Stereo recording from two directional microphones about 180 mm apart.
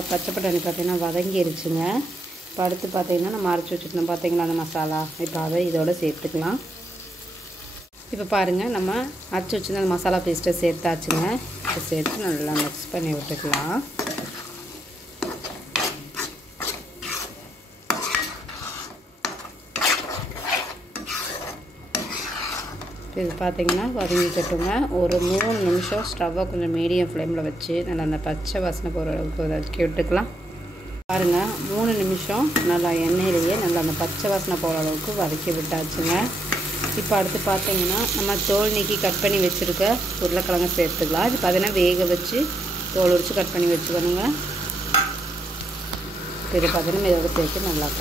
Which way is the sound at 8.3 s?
Centre (ahead or behind).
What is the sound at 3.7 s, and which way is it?
Stir, centre (ahead or behind).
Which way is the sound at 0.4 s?
Centre (ahead or behind).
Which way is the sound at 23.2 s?
Centre (ahead or behind).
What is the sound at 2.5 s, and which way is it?
Frying, 15° right (ahead or behind).